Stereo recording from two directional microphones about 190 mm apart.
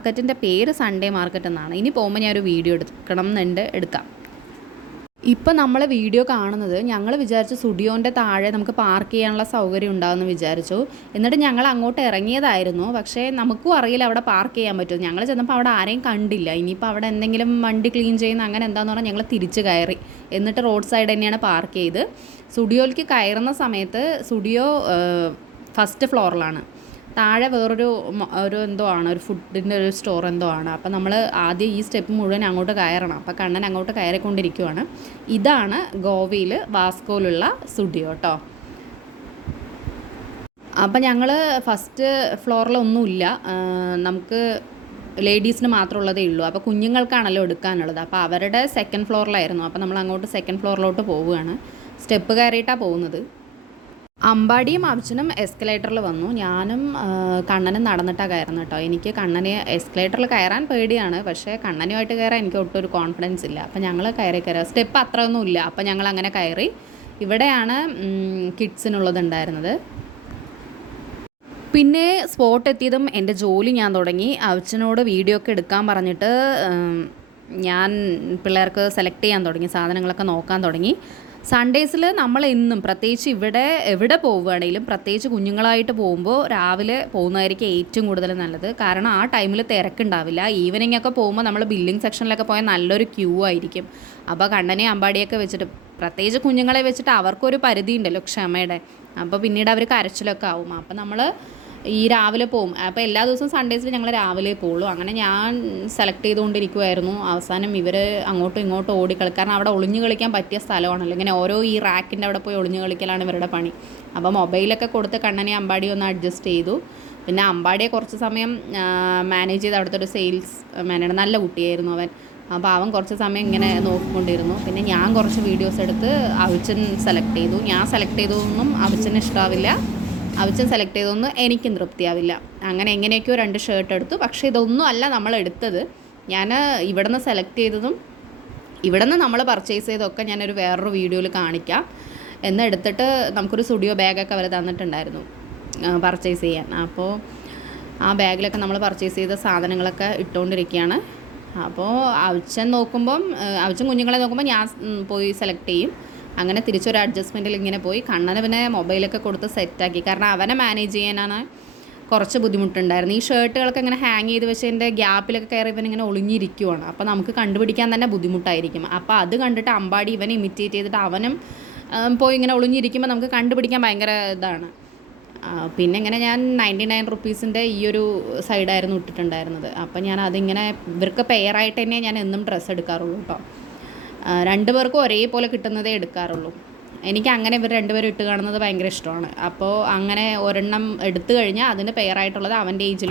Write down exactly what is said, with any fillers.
മാർക്കറ്റിൻ്റെ പേര് Sunday market എന്നാണ്. ഇനി പോകുമ്പോൾ ഞാനൊരു വീഡിയോ എടുക്കണം എന്നുണ്ട്, എടുക്കാം. ഇപ്പം നമ്മൾ വീഡിയോ കാണുന്നത് ഞങ്ങൾ വിചാരിച്ചു സ്റ്റുഡിയോൻ്റെ താഴെ നമുക്ക് പാർക്ക് ചെയ്യാനുള്ള സൗകര്യം ഉണ്ടാകുമെന്ന് വിചാരിച്ചു. എന്നിട്ട് ഞങ്ങൾ അങ്ങോട്ട് ഇറങ്ങിയതായിരുന്നു. പക്ഷേ നമുക്കും അറിയില്ല അവിടെ പാർക്ക് ചെയ്യാൻ പറ്റും. ഞങ്ങൾ ചെന്നപ്പോൾ അവിടെ ആരെയും കണ്ടില്ല. ഇനിയിപ്പോൾ അവിടെ എന്തെങ്കിലും വണ്ടി ക്ലീൻ ചെയ്യുന്ന അങ്ങനെ എന്താണെന്ന് പറഞ്ഞാൽ ഞങ്ങൾ തിരിച്ച് കയറി. എന്നിട്ട് റോഡ് സൈഡ് തന്നെയാണ് പാർക്ക് ചെയ്ത്. സ്റ്റുഡിയോയിലേക്ക് കയറുന്ന സമയത്ത് സ്റ്റുഡിയോ ഫസ്റ്റ് ഫ്ലോറിലാണ്. താഴെ വേറൊരു ഒരു എന്തോ ആണ്, ഒരു ഫുഡിൻ്റെ ഒരു സ്റ്റോർ എന്തോ ആണ്. അപ്പോൾ നമ്മൾ ആദ്യം ഈ സ്റ്റെപ്പ് മുഴുവൻ അങ്ങോട്ട് കയറണം. അപ്പോൾ കണ്ണൻ അങ്ങോട്ട് കയറിക്കൊണ്ടിരിക്കുവാണ്. ഇതാണ് ഗോവയിൽ വാസ്കോയിലുള്ള സ്റ്റുഡിയോ കേട്ടോ. അപ്പോൾ ഞങ്ങൾ ഫസ്റ്റ് ഫ്ലോറിലൊന്നുമില്ല, നമുക്ക് ലേഡീസിന് മാത്രമുള്ളതേ ഉള്ളൂ. അപ്പോൾ കുഞ്ഞുങ്ങൾക്കാണല്ലോ എടുക്കാനുള്ളത്. അപ്പോൾ അവരുടെ സെക്കൻഡ് ഫ്ലോറിലായിരുന്നു. അപ്പോൾ നമ്മൾ അങ്ങോട്ട് സെക്കൻഡ് ഫ്ലോറിലോട്ട് പോവുകയാണ്. സ്റ്റെപ്പ് കയറിയിട്ടാണ് പോകുന്നത്. അമ്പാടിയും അർച്ചനും എസ്കലേറ്ററിൽ വന്നു. ഞാനും കണ്ണനും നടന്നിട്ടാണ് കയറുന്നത് കേട്ടോ. എനിക്ക് കണ്ണനെ എസ്കലേറ്ററിൽ കയറാൻ പേടിയാണ്. പക്ഷേ കണ്ണനുമായിട്ട് കയറാൻ എനിക്ക് ഒട്ടും ഒരു കോൺഫിഡൻസ് ഇല്ല. അപ്പോൾ ഞങ്ങൾ കയറി കയറുക. സ്റ്റെപ്പ് അത്രയൊന്നും ഇല്ല. അപ്പോൾ ഞങ്ങൾ അങ്ങനെ കയറി. ഇവിടെയാണ് കിഡ്സിനുള്ളതുണ്ടായിരുന്നത്. പിന്നെ സ്പോട്ട് എത്തിയതും എൻ്റെ ജോലി ഞാൻ തുടങ്ങി. അർച്ചനോട് വീഡിയോ ഒക്കെ എടുക്കാൻ പറഞ്ഞിട്ട് ഞാൻ പിള്ളേർക്ക് സെലക്ട് ചെയ്യാൻ തുടങ്ങി, സാധനങ്ങളൊക്കെ നോക്കാൻ തുടങ്ങി. സൺഡേസിൽ നമ്മൾ എന്നും പ്രത്യേകിച്ച് ഇവിടെ എവിടെ പോവുകയാണെങ്കിലും പ്രത്യേകിച്ച് കുഞ്ഞുങ്ങളായിട്ട് പോകുമ്പോൾ രാവിലെ പോകുന്നതായിരിക്കും ഏറ്റവും കൂടുതൽ നല്ലത്. കാരണം ആ ടൈമിൽ തിരക്കുണ്ടാവില്ല. ഈവനിങ് ഒക്കെ പോകുമ്പോൾ നമ്മൾ ബില്ലിംഗ് സെക്ഷനിലൊക്കെ പോയാൽ നല്ലൊരു ക്യൂ ആയിരിക്കും. അപ്പോൾ കണ്ണനെ അമ്പാടിയൊക്കെ വെച്ചിട്ട്, പ്രത്യേകിച്ച് കുഞ്ഞുങ്ങളെ വെച്ചിട്ട് അവർക്കൊരു പരിധി ഉണ്ടല്ലോ ക്ഷമയുടെ. അപ്പോൾ പിന്നീട് അവർ കരച്ചിലൊക്കെ ആവും. അപ്പോൾ നമ്മൾ ഈ രാവിലെ പോകും. അപ്പോൾ എല്ലാ ദിവസവും സൺഡേസിൽ ഞങ്ങൾ രാവിലെ പോകുള്ളൂ. അങ്ങനെ ഞാൻ സെലക്ട് ചെയ്തുകൊണ്ടിരിക്കുമായിരുന്നു. അവസാനം ഇവർ അങ്ങോട്ടും ഇങ്ങോട്ടും ഓടിക്കളി, കാരണം അവിടെ ഒളിഞ്ഞു കളിക്കാൻ പറ്റിയ സ്ഥലമാണല്ലോ. ഇങ്ങനെ ഓരോ ഈ റാക്കിൻ്റെ അവിടെ പോയി ഒളിഞ്ഞു കളിക്കലാണ് ഇവരുടെ പണി. അപ്പോൾ മൊബൈലൊക്കെ കൊടുത്ത് കണ്ണനെ അമ്പാടി ഒന്ന് അഡ്ജസ്റ്റ് ചെയ്തു. പിന്നെ അമ്പാടിയെ കുറച്ച് സമയം മാനേജ് ചെയ്ത് അവിടുത്തെ ഒരു സെയിൽസ് മാനാണ്, നല്ല കുട്ടിയായിരുന്നു അവൻ. അപ്പോൾ അവൻ കുറച്ച് സമയം ഇങ്ങനെ നോക്കിക്കൊണ്ടിരുന്നു. പിന്നെ ഞാൻ കുറച്ച് വീഡിയോസ് എടുത്ത് അവിച്ചൻ സെലക്ട് ചെയ്തു. ഞാൻ സെലക്ട് ചെയ്തതൊന്നും അവിച്ചന് ഇഷ്ടാവില്ല, അവിച്ചൻ സെലക്ട് ചെയ്തൊന്നും എനിക്കും തൃപ്തിയാവില്ല. അങ്ങനെ എങ്ങനെയൊക്കെയോ രണ്ട് ഷർട്ട് എടുത്തു. പക്ഷേ ഇതൊന്നും അല്ല നമ്മൾ എടുത്തത്. ഞാൻ ഇവിടെ നിന്ന് സെലക്ട് ചെയ്തതും ഇവിടെ നിന്ന് നമ്മൾ പർച്ചേസ് ചെയ്തതൊക്കെ ഞാനൊരു വേറൊരു വീഡിയോയിൽ കാണിക്കാം. എന്ന് എടുത്തിട്ട് നമുക്കൊരു സ്റ്റുഡിയോ ബാഗൊക്കെ അവർ തന്നിട്ടുണ്ടായിരുന്നു പർച്ചേസ് ചെയ്യാൻ. അപ്പോൾ ആ ബാഗിലൊക്കെ നമ്മൾ പർച്ചേസ് ചെയ്ത സാധനങ്ങളൊക്കെ ഇട്ടുകൊണ്ടിരിക്കുകയാണ്. അപ്പോൾ അവിച്ചൻ നോക്കുമ്പം അവിച്ചൻ കുഞ്ഞുങ്ങളെ നോക്കുമ്പോൾ ഞാൻ പോയി സെലക്ട് ചെയ്യും. അങ്ങനെ തിരിച്ചൊരു അഡ്ജസ്റ്റ്മെൻറ്റിൽ ഇങ്ങനെ പോയി. കണ്ണന് പിന്നെ മൊബൈലൊക്കെ കൊടുത്ത് സെറ്റാക്കി. കാരണം അവനെ മാനേജ് ചെയ്യാനാണ് കുറച്ച് ബുദ്ധിമുട്ടുണ്ടായിരുന്നു. ഈ ഷർട്ടുകളൊക്കെ ഇങ്ങനെ ഹാങ് ചെയ്ത് വെച്ചതിൻ്റെ ഗ്യാപ്പിലൊക്കെ കയറി ഇവൻ ഇങ്ങനെ ഒളിഞ്ഞിരിക്കുവാണ്. അപ്പോൾ നമുക്ക് കണ്ടുപിടിക്കാൻ തന്നെ ബുദ്ധിമുട്ടായിരിക്കും. അപ്പോൾ അത് കണ്ടിട്ട് അമ്പാടി ഇവനെ ഇമിറ്റേറ്റ് ചെയ്തിട്ട് അവനും പോയി ഇങ്ങനെ ഒളിഞ്ഞിരിക്കുമ്പോൾ നമുക്ക് കണ്ടുപിടിക്കാൻ ഭയങ്കര ഇതാണ്. പിന്നെ ഇങ്ങനെ ഞാൻ നയൻറ്റി നയൻ റുപ്പീസിൻ്റെ ഈ ഒരു സൈഡായിരുന്നു ഇട്ടിട്ടുണ്ടായിരുന്നത്. അപ്പം ഞാൻ അതിങ്ങനെ ഇവർക്ക് പെയറായിട്ട് തന്നെ ഞാൻ എന്നും ഡ്രസ്സ് എടുക്കാറുള്ളൂ കേട്ടോ. രണ്ടു പേർക്കും ഒരേപോലെ കിട്ടുന്നതേ എടുക്കാറുള്ളൂ. എനിക്ക് അങ്ങനെ ഇവർ രണ്ടുപേരും ഇട്ട് കാണുന്നത് ഭയങ്കര ഇഷ്ടമാണ്. അപ്പോൾ അങ്ങനെ ഒരെണ്ണം എടുത്തു കഴിഞ്ഞാൽ അതിന് പെയറായിട്ടുള്ളത് അവൻ്റെ ഏജിൽ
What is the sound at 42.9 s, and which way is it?
A woman's voice, 45° right (ahead or behind).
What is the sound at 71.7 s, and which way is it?
A woman's voice, 55° right (ahead or behind).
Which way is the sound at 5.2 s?
55° right (ahead or behind).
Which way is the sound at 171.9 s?
45° right (ahead or behind).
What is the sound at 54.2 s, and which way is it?
A woman's voice, 55° right (ahead or behind).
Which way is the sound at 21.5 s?
45° right (ahead or behind).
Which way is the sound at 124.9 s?
40° right (ahead or behind).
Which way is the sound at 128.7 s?
45° right (ahead or behind).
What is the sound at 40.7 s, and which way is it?
Speech, 45° right (ahead or behind).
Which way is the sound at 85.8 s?
55° right (ahead or behind).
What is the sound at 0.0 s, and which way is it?
A woman's voice, 50° right (ahead or behind).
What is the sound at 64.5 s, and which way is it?
A woman's voice, 40° right (ahead or behind).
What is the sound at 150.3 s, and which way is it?
Speech, 40° right (ahead or behind).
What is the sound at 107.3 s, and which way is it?
A woman's voice, 35° right (ahead or behind).